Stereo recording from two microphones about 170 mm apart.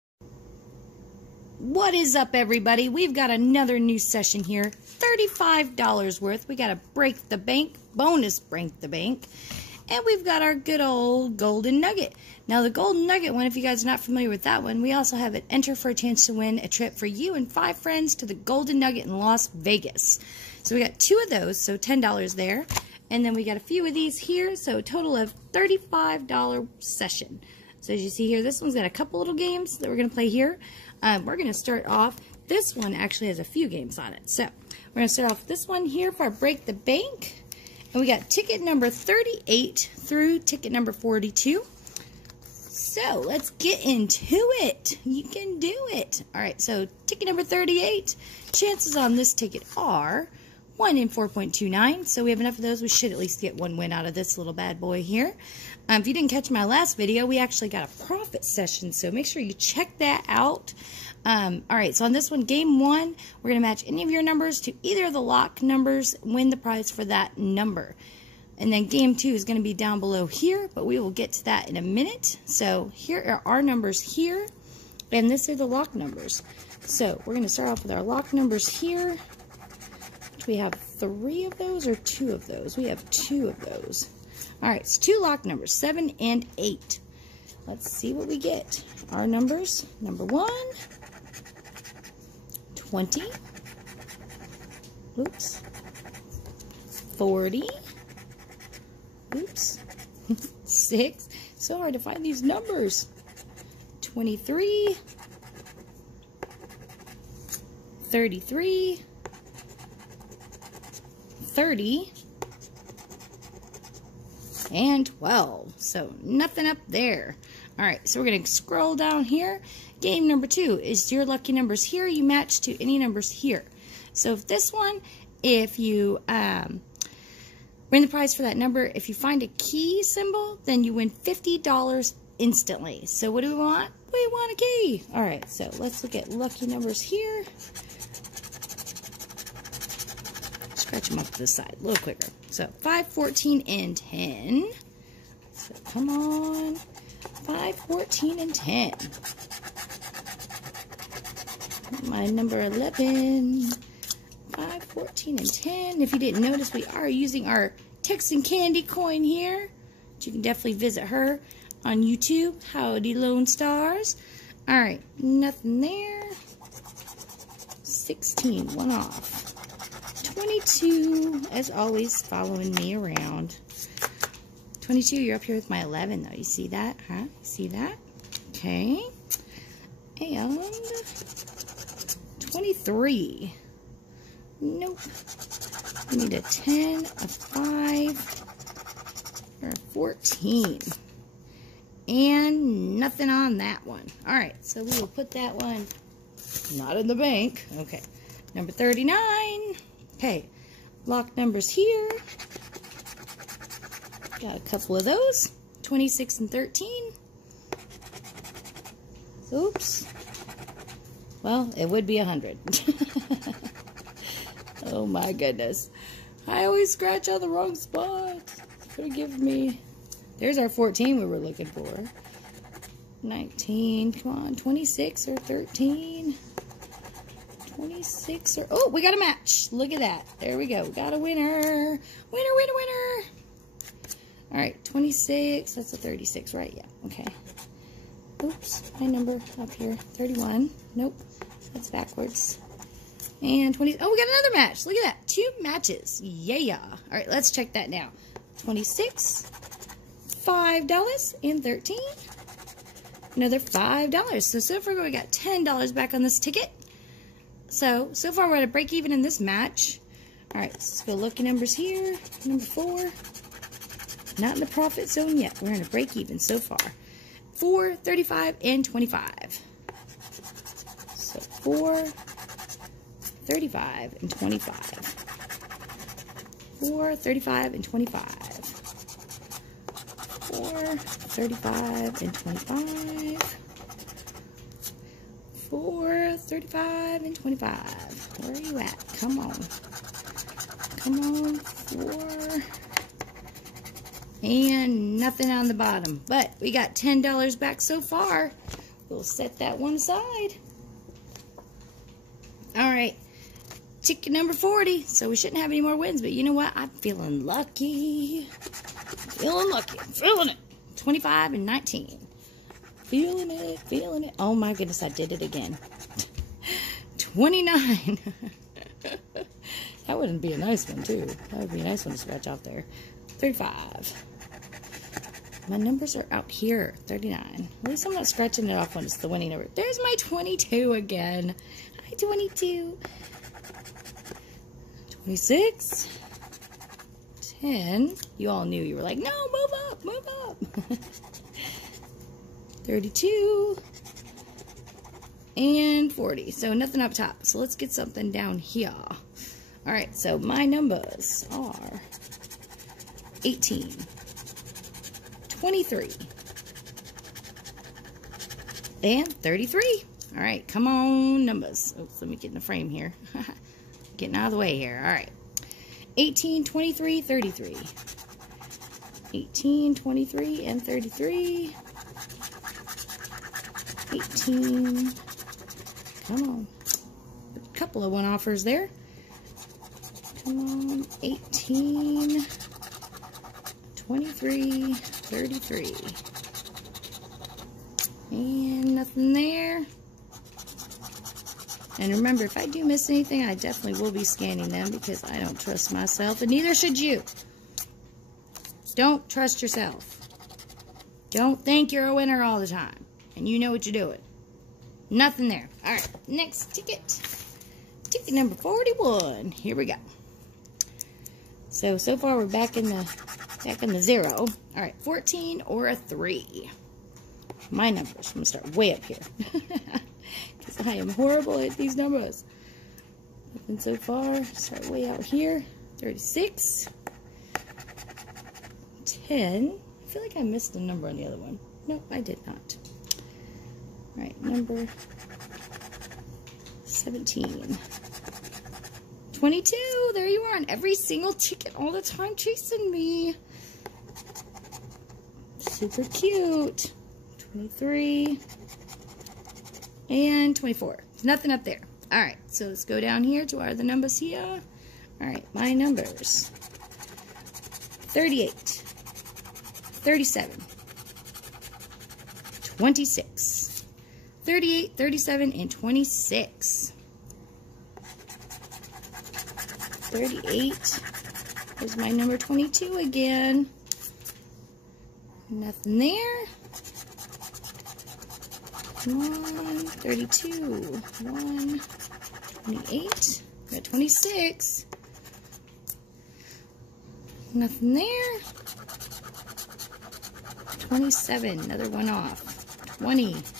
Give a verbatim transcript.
What is up, everybody? We've got another new session here. thirty-five dollars worth. We got to break the bank, bonus break the bank. And we've got our good old golden nugget. Now, the golden nugget one, if you guys are not familiar with that one, we also have it enter for a chance to win a trip for you and five friends to the Golden Nugget in Las Vegas. So we got two of those, so ten dollars there. And then we got a few of these here, so a total of thirty-five dollar session. So as you see here, this one's got a couple little games that we're going to play here. Um, we're going to start off, this one actually has a few games on it. So we're going to start off with this one here for our Break the Bank. And we got ticket number thirty-eight through ticket number forty-two. So let's get into it. You can do it. All right, so ticket number thirty-eight, chances on this ticket are one in four point two nine. So we have enough of those. We should at least get one win out of this little bad boy here. Um, if you didn't catch my last video, we actually got a profit session, so make sure you check that out. Um, all right, so on this one, game one, we're going to match any of your numbers to either of the lock numbers, win the prize for that number. And then game two is going to be down below here, but we will get to that in a minute. So here are our numbers here, and this are the lock numbers. So we're going to start off with our lock numbers here. We have three of those or two of those? We have two of those. All right, it's two lock numbers, seven and eight. Let's see what we get. Our numbers, number one, twenty, oops, forty, oops, six, so hard to find these numbers, twenty-three, thirty-three, thirty, and twelve. So nothing up there. All right, so we're going to scroll down here. Game number two is your lucky numbers here. You match to any numbers here. So if this one, if you um, win the prize for that number, if you find a key symbol, then you win fifty dollars instantly. So what do we want? We want a key. All right, so let's look at lucky numbers here. Scratch them off to the side a little quicker. So five, fourteen, and ten. So come on. five, fourteen, and ten. My number eleven. five, fourteen, and ten. If you didn't notice, we are using our Texan Candy coin here. But you can definitely visit her on YouTube. Howdy, Lone Stars. Alright, nothing there. sixteen, one off. twenty-two, as always, following me around. twenty-two, you're up here with my eleven, though. You see that? Huh? See that? Okay. And twenty-three. Nope. We need a ten, a five, or a fourteen. And nothing on that one. Alright, so we will put that one not in the bank. Okay. Number thirty-nine. Okay, lock numbers here. Got a couple of those. twenty-six and thirteen. Oops. Well, it would be one hundred. Oh my goodness. I always scratch on the wrong spot. Forgive me. There's our fourteen we were looking for. nineteen. Come on. twenty-six or thirteen. twenty-six or... Oh, we got a match. Look at that. There we go. We got a winner. Winner, winner, winner. All right, twenty-six. That's a thirty-six, right? Yeah, okay. Oops, my number up here. thirty-one. Nope, that's backwards. And twenty. Oh, we got another match. Look at that. Two matches. Yeah. All right, let's check that now. twenty-six, five dollars, and thirteen. Another five dollars. So, so far we got ten dollars back on this ticket. So, so far we're at a break even in this match. Alright, let's go lucky numbers here. Number four. Not in the profit zone yet. We're in a break even so far. four, thirty-five, and twenty-five. So four, thirty-five, and twenty-five. four, thirty-five, and twenty-five. four, thirty-five, and twenty-five. four, thirty-five, and twenty-five. Where are you at? Come on. Come on. four. And nothing on the bottom. But we got ten dollars back so far. We'll set that one aside. Alright. Ticket number forty. So we shouldn't have any more wins. But you know what? I'm feeling lucky. Feeling lucky. I'm feeling it. twenty-five and nineteen. Feeling it. Feeling it. Oh my goodness. I did it again. twenty-nine. That wouldn't be a nice one too. That would be a nice one to scratch off there. thirty-five. My numbers are out here. thirty-nine. At least I'm not scratching it off when it's the winning number. There's my twenty-two again. Hi, twenty-two. twenty-six. ten. You all knew. You were like, no, move up, move up. thirty-two. And forty. So nothing up top. So let's get something down here. Alright, so my numbers are eighteen, twenty-three, and thirty-three. All right, come on, numbers. Oops, let me get in the frame here. Getting out of the way here. All right. eighteen, twenty-three, thirty-three. eighteen, twenty-three, and thirty-three. eighteen. Come on. A couple of one offers there. Come on. eighteen. twenty-three, thirty-three, and nothing there. And remember, if I do miss anything, I definitely will be scanning them because I don't trust myself, and neither should you. Don't trust yourself. Don't think you're a winner all the time, and you know what you're doing. Nothing there. All right, next ticket. Ticket number forty-one. Here we go. So, so far we're back in the Back in the zero. All right, fourteen or a three. My numbers. I'm going to start way up here. Because I am horrible at these numbers. Nothing so far. Start way out here. thirty-six. ten. I feel like I missed a number on the other one. Nope, I did not. All right, number seventeen. twenty-two. There you are on every single ticket all the time chasing me. Super cute. twenty-three. And twenty-four. Nothing up there. Alright, so let's go down here to our other numbers here. Alright, my numbers. thirty-eight. thirty-seven. twenty-six. thirty-eight, thirty-seven, and twenty-six. thirty-eight. There's my number twenty-two again. Nothing there. Come on. thirty-two. one. twenty-eight. We're at twenty-six. Nothing there. twenty-seven. Another one off. twenty.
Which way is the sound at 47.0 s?
45° left (ahead or behind).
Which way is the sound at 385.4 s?
55° left (ahead or behind).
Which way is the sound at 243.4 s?
40° left (ahead or behind).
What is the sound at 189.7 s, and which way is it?
Speech, 50° left (ahead or behind).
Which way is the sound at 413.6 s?
35° left (ahead or behind).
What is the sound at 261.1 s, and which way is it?
Speech, 45° left (ahead or behind).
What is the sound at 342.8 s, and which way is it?
Speech, 40° left (ahead or behind).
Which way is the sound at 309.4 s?
30° left (ahead or behind).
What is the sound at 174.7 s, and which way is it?
Speech, 45° left (ahead or behind).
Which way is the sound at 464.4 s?
55° left (ahead or behind).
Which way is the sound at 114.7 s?
35° left (ahead or behind).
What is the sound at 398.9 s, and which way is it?
Speech, 45° left (ahead or behind).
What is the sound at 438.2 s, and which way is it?
Scratch, 10° left (ahead or behind).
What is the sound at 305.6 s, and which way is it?
A woman's voice, 45° left (ahead or behind).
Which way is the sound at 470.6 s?
15° left (ahead or behind).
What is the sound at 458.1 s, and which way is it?
Speech, 45° left (ahead or behind).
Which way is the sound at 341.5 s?
35° left (ahead or behind).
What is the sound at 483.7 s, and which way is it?
Speech, 40° left (ahead or behind).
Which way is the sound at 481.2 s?
25° left (ahead or behind).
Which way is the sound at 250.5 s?
45° left (ahead or behind).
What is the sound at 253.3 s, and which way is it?
Speech, 40° left (ahead or behind).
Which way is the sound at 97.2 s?
35° left (ahead or behind).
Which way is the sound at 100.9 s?
35° left (ahead or behind).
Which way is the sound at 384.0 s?
40° left (ahead or behind).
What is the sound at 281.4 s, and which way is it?
Speech, 40° left (ahead or behind).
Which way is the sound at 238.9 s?
30° left (ahead or behind).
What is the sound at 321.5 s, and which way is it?
Speech, 25° left (ahead or behind).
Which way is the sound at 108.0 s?
40° left (ahead or behind).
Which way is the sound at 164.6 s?
55° left (ahead or behind).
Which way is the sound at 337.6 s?
40° left (ahead or behind).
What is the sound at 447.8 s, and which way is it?
Speech, 40° left (ahead or behind).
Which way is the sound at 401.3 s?
45° left (ahead or behind).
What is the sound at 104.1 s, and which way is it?
Speech, 35° left (ahead or behind).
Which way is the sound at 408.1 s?
45° left (ahead or behind).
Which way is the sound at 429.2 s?
40° left (ahead or behind).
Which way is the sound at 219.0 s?
35° left (ahead or behind).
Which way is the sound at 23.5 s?
50° left (ahead or behind).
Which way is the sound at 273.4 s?
40° left (ahead or behind).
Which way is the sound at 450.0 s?
40° left (ahead or behind).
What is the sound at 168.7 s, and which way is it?
A woman's voice, 40° left (ahead or behind).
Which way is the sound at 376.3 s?
40° left (ahead or behind).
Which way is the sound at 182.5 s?
45° left (ahead or behind).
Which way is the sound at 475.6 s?
50° left (ahead or behind).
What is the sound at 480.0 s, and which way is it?
Speech, 45° left (ahead or behind).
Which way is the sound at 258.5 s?
50° left (ahead or behind).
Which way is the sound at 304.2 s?
50° left (ahead or behind).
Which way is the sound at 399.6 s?
45° left (ahead or behind).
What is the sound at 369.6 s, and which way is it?
Speech, 40° left (ahead or behind).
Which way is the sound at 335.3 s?
40° left (ahead or behind).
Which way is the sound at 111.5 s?
40° left (ahead or behind).